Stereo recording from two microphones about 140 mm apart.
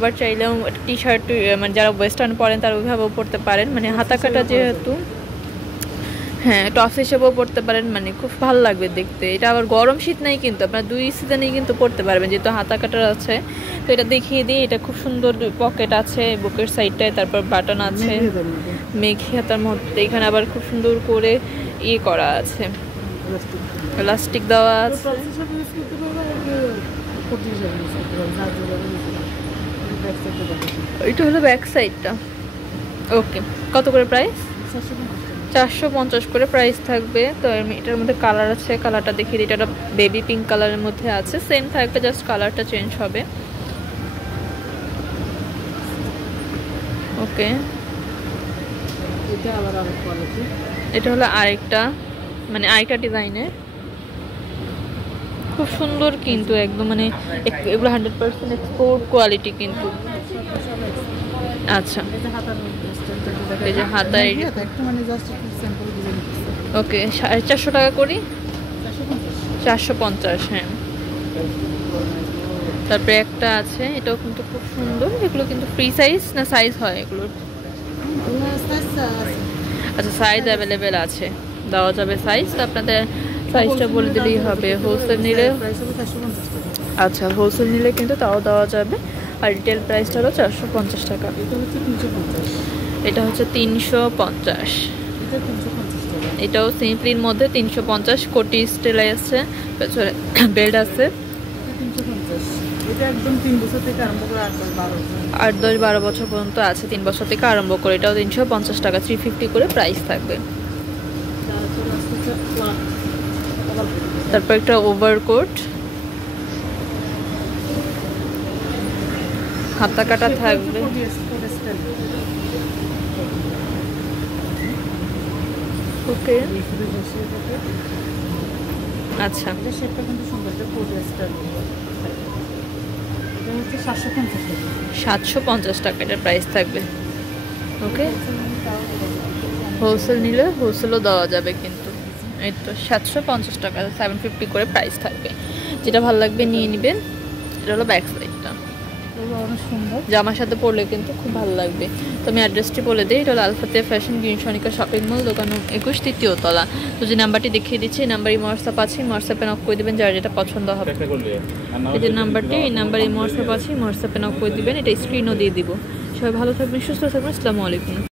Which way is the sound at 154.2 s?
30° left (ahead or behind).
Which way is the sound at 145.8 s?
30° left (ahead or behind).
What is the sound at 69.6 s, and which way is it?
Speech, 20° left (ahead or behind).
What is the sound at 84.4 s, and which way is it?
Speech, 10° left (ahead or behind).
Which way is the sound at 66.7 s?
15° left (ahead or behind).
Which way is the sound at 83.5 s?
35° left (ahead or behind).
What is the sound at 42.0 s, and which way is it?
A woman's voice, 5° left (ahead or behind).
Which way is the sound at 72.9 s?
10° left (ahead or behind).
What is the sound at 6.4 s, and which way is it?
Speech, 15° left (ahead or behind).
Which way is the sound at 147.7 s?
10° left (ahead or behind).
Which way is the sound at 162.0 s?
5° left (ahead or behind).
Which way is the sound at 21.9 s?
10° left (ahead or behind).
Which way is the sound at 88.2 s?
Centre (ahead or behind).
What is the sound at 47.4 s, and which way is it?
A woman's voice, 15° left (ahead or behind).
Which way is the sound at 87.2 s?
30° left (ahead or behind).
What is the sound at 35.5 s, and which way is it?
A woman's voice, 20° left (ahead or behind).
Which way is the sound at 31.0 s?
10° left (ahead or behind).